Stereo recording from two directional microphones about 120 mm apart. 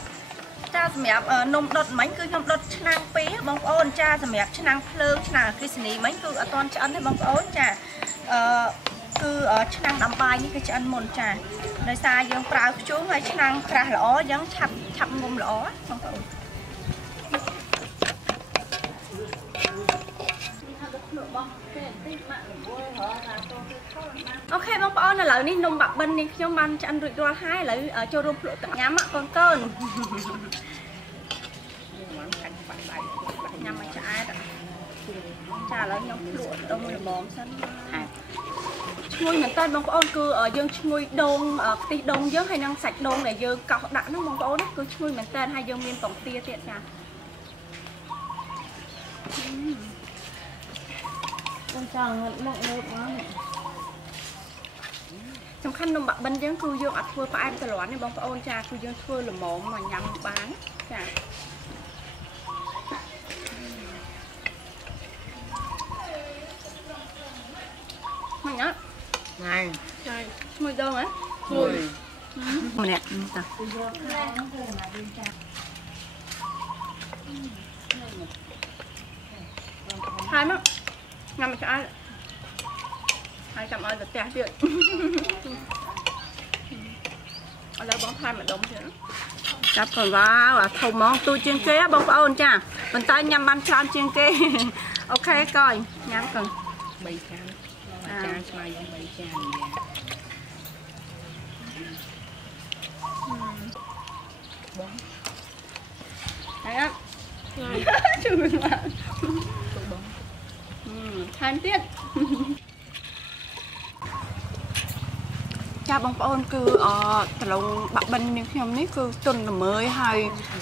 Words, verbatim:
cha sầm đẹp nôm đọt mánh cứ nhom đọt năng pí bông ôn cha sầm đẹp năng phơi năng Christine mánh cứ ở toàn chân hay bông ôn cha cứ ở năng đầm bài như cái chân mồn cha đời xa dương prao chú hay năng ra lỏ giống chập chập ngôm lỏ bông ôn ok bông ôn là lợi ní nôm bạc bên đi nhóm ban cho anh rụi ra hai lợi ở cho rùm lộ tận nhám á con cơn nhằm mà trả trả lại nhóm lụa đông là bom xanh ngôi mình tên bông ôn cứ ở dương ngôi đông ở tí đông dương hay năng sạch đông để dương cọc đã nó bông ôn nó cứ ngôi mình tên hay dương miên tổng tia tiện nha con chàng nặng nề quá trong khăn nông bạc bên dương cứ dương ăn thua phải từ loạn này bông ôn cha cứ dương thua là mồm mà nhằm bán cha mày nhá này này mùi đâu á mùi mùi nè ta hai mắt nằm cho ai hai trăm ơi là tè chuyện ở đây bóng hai mà đông chứ chắc còn vào là thầu món tôi chuyên kế bông ôn cha mình tay nhằm ban tràn chuyên kế ok coi nhắm cần bảy trăm cha xoay giống bảy cha này đấy á chưa biết mà hai tiết cha bông ôn cứ ở uh, lồng bạc bên nhưng không biết cứ tuần là mới hay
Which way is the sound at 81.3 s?
10° left (ahead or behind).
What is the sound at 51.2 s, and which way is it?
Bird, 10° right (ahead or behind).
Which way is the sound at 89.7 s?
15° left (ahead or behind).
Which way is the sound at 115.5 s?
5° left (ahead or behind).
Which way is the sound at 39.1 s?
10° right (ahead or behind).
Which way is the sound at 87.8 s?
5° right (ahead or behind).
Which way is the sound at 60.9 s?
10° left (ahead or behind).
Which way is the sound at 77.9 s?
Centre (ahead or behind).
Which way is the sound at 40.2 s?
10° left (ahead or behind).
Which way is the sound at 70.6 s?
5° left (ahead or behind).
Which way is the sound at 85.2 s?
15° right (ahead or behind).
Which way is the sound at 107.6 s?
5° left (ahead or behind).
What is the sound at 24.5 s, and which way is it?
A woman's voice, 10° left (ahead or behind).